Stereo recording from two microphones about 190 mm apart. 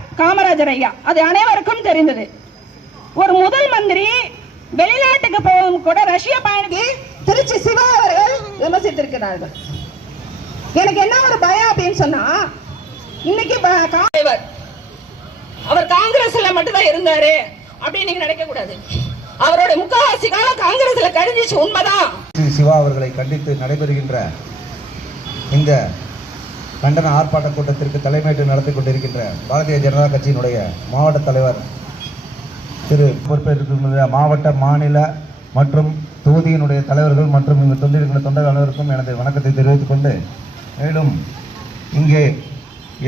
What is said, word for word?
காமராஜர் ஐயா, அது அனைவருக்கும் தெரிந்தது. ஒரு முதல் மந்திரி வெளிநாட்டுக்கு போகும் கூட ரஷ்ய பயணத்தை திருச்சி சிவா அவர்கள் விமர்சித்திருக்கிறார்கள். எனக்கு என்ன ஒரு பயம் அப்படின்னு சொன்னா, இன்னைக்கு அவர் காங்கிரஸ்ல மட்டும்தான் இருந்தாரு அப்படின்னு நினைக்க கூடாது. அவரோட முக்காவாசி காலம் காங்கிரஸ்ல கழிஞ்சிச்சு, உண்மைதான். சிவா அவர்களை கண்டித்து நடைபெறுகின்ற இந்த கண்டன ஆர்ப்பாட்ட கூட்டத்திற்கு தலைமையேற்று நடத்தி கொண்டிருக்கின்ற பாரதிய ஜனதா கட்சியினுடைய மாவட்ட தலைவர் திரு பொறுப்பேற்று மாவட்ட மாநில மற்றும் தொகுதியினுடைய தலைவர்கள் மற்றும் இங்கு தொண்டிருக்கின்ற தொண்டர்கள் அனைவருக்கும் எனது வணக்கத்தை தெரிவித்துக் கொண்டு, மேலும் இங்கே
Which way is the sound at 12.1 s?
35° left (ahead or behind).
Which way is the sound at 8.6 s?
45° left (ahead or behind).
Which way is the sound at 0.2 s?
30° left (ahead or behind).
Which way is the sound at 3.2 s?
30° left (ahead or behind).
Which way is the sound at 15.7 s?
15° left (ahead or behind).